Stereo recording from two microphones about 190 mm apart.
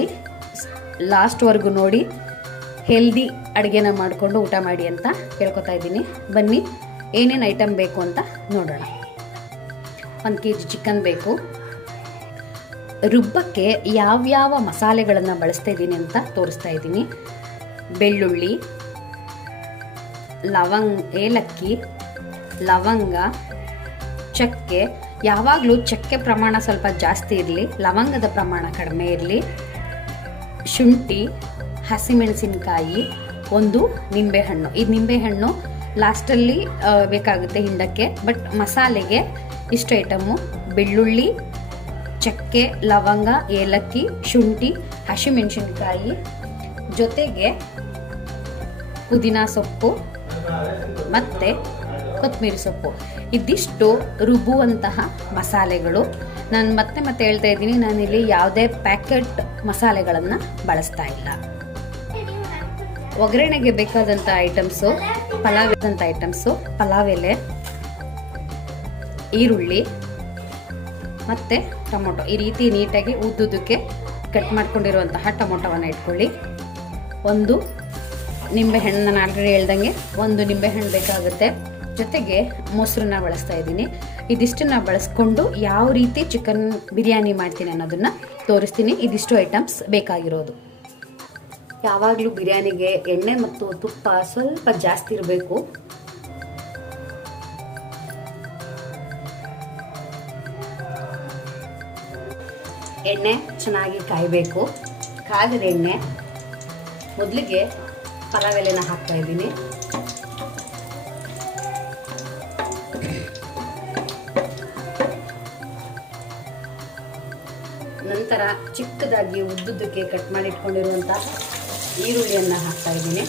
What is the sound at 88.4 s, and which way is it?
A woman's voice, 45° left (ahead or behind).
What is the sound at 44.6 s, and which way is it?
Speech, 50° left (ahead or behind).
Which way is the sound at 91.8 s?
35° right (ahead or behind).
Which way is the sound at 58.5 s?
45° left (ahead or behind).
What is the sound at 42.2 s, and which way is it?
Speech, 55° left (ahead or behind).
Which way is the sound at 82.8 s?
50° left (ahead or behind).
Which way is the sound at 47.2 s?
55° left (ahead or behind).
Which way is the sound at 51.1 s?
55° left (ahead or behind).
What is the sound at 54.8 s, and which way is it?
Speech, 50° left (ahead or behind).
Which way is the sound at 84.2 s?
50° left (ahead or behind).